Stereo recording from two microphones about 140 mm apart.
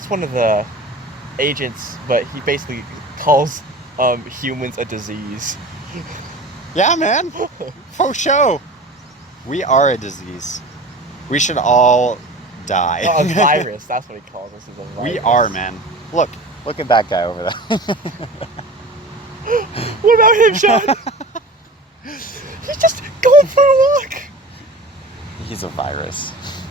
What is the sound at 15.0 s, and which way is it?
Speech, 60° left (ahead or behind).